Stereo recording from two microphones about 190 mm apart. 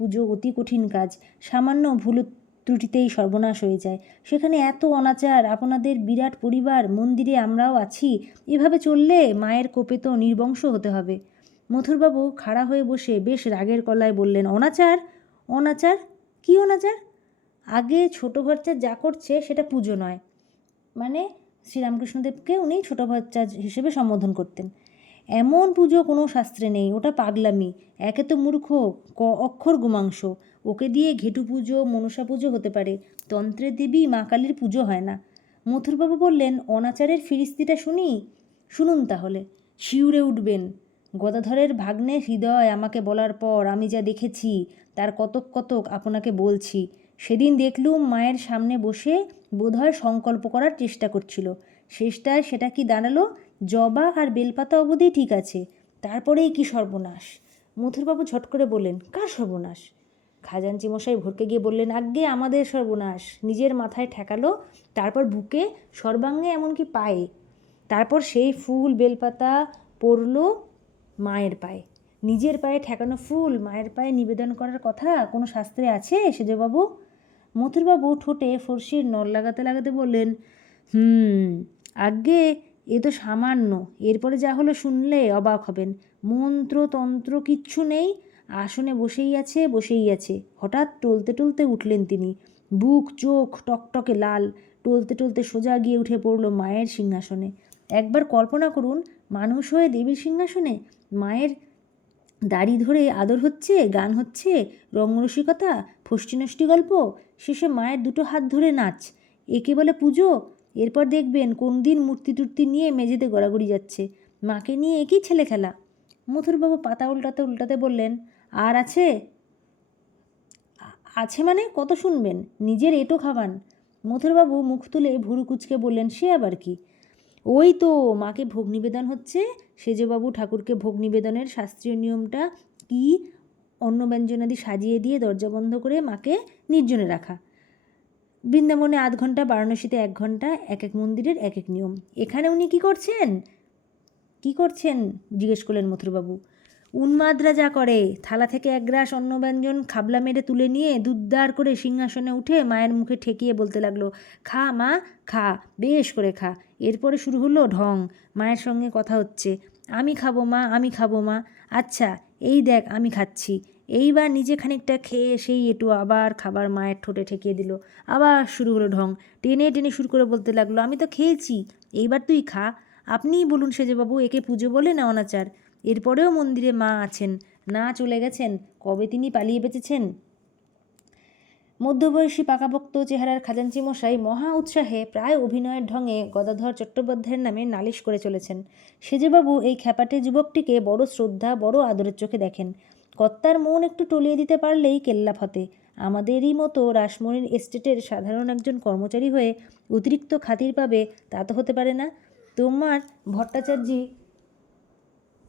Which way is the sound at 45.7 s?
45° left (ahead or behind).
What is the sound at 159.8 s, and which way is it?
Speech, 55° left (ahead or behind).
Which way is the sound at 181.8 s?
35° left (ahead or behind).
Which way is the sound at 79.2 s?
55° left (ahead or behind).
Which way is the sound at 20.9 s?
30° left (ahead or behind).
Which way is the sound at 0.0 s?
45° left (ahead or behind).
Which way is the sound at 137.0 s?
50° left (ahead or behind).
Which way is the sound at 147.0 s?
60° left (ahead or behind).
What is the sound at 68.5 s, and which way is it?
Speech, 40° left (ahead or behind).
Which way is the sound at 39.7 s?
30° left (ahead or behind).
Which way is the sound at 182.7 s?
40° left (ahead or behind).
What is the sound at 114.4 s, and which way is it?
A woman's voice, 40° left (ahead or behind).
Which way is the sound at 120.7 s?
40° left (ahead or behind).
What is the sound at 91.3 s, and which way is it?
A woman's voice, 40° left (ahead or behind).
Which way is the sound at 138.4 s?
50° left (ahead or behind).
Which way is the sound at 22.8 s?
40° left (ahead or behind).